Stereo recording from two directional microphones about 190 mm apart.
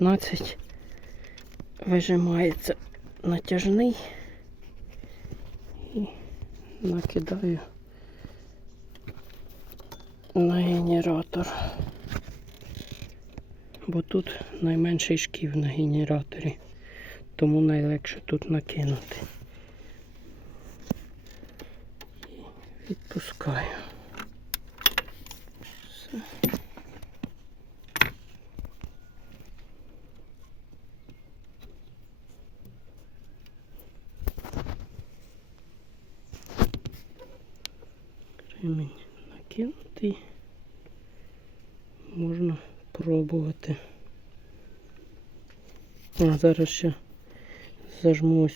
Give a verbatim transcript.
п'ятнадцять вижимається натяжний і накидаю на генератор, бо тут найменший шків на генераторі, тому найлегше тут накинути. І відпускаю. Все. Кремінь накинутий. Можна пробувати. А зараз ще зажму ось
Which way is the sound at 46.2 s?
10° right (ahead or behind).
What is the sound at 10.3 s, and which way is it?
Speech, 5° left (ahead or behind).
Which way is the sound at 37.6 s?
80° left.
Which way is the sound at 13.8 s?
10° left (ahead or behind).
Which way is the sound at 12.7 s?
40° left (ahead or behind).